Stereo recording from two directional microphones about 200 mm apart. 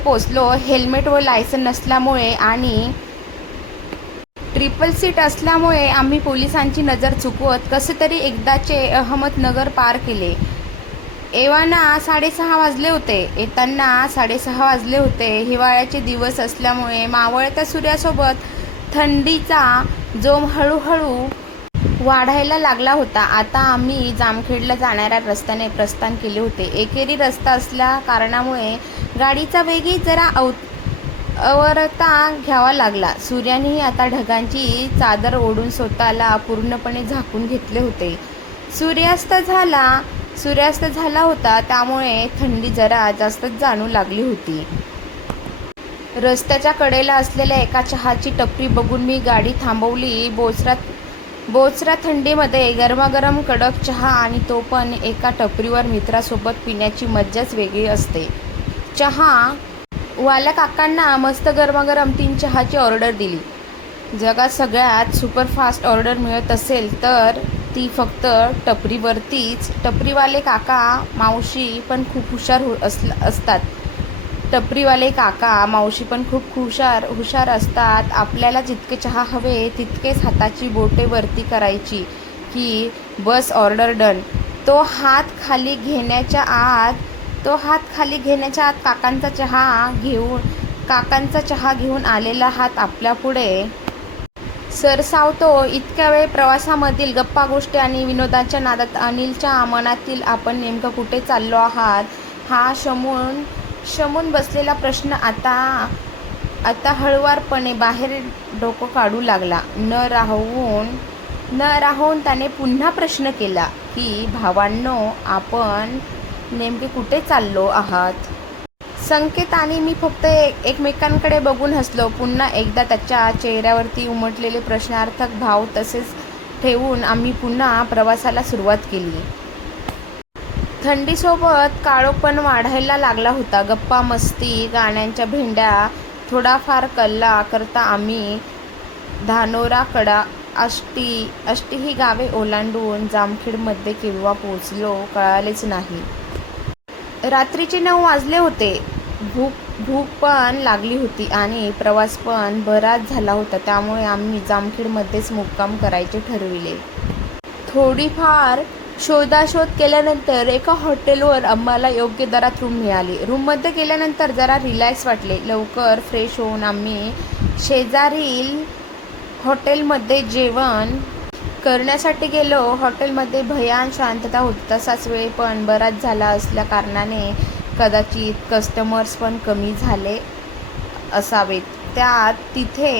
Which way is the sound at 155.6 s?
20° left (ahead or behind).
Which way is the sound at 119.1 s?
20° left (ahead or behind).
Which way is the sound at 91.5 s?
15° left (ahead or behind).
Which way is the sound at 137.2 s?
20° left (ahead or behind).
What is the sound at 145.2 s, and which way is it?
A woman's voice, 15° left (ahead or behind).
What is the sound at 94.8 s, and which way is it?
A woman's voice, 20° left (ahead or behind).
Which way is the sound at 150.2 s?
15° left (ahead or behind).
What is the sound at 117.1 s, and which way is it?
A child's voice, 15° left (ahead or behind).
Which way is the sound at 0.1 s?
15° left (ahead or behind).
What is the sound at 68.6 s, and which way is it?
A woman's voice, 20° left (ahead or behind).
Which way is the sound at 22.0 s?
20° left (ahead or behind).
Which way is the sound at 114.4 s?
15° left (ahead or behind).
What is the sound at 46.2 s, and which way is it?
A woman's voice, 20° left (ahead or behind).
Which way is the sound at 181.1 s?
15° left (ahead or behind).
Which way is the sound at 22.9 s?
20° left (ahead or behind).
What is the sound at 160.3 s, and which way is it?
A woman's voice, 20° left (ahead or behind).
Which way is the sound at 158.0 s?
20° left (ahead or behind).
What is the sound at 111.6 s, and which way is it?
A woman's voice, 15° left (ahead or behind).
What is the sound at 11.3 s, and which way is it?
A woman's voice, 15° left (ahead or behind).